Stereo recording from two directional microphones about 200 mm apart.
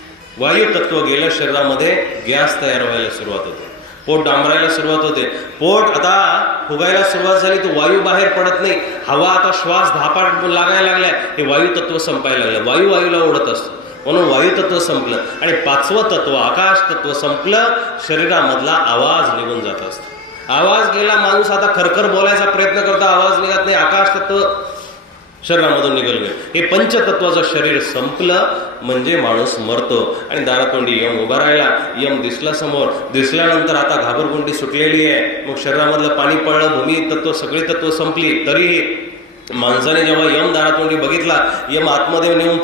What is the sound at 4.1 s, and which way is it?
A man's voice, 20° left (ahead or behind).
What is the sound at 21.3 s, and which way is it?
A man's voice, 20° left (ahead or behind).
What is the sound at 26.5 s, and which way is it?
A man's voice, 25° left (ahead or behind).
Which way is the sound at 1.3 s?
15° left (ahead or behind).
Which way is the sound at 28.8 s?
15° left (ahead or behind).